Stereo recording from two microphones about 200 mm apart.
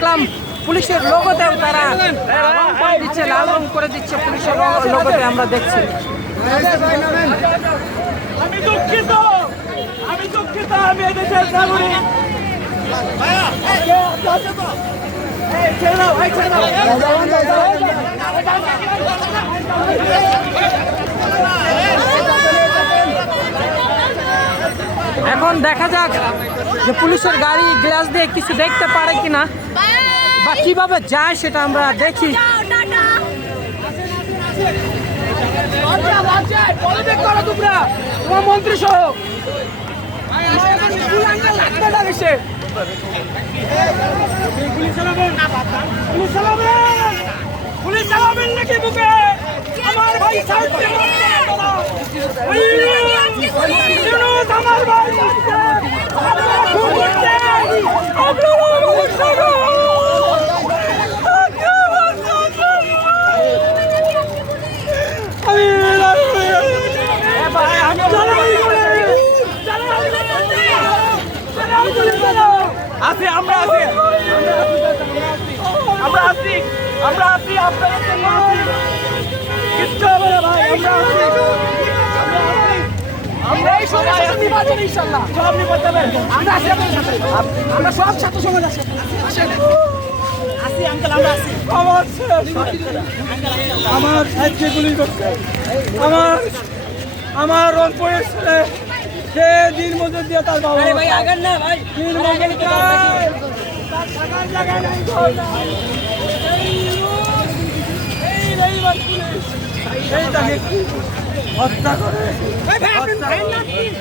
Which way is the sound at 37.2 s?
5° right (ahead or behind).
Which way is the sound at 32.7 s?
40° right (ahead or behind).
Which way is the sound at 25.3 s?
10° left (ahead or behind).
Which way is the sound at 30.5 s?
20° left (ahead or behind).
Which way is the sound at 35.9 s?
20° right (ahead or behind).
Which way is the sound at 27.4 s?
20° left (ahead or behind).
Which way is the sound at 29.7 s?
40° left (ahead or behind).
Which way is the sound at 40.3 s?
55° right (ahead or behind).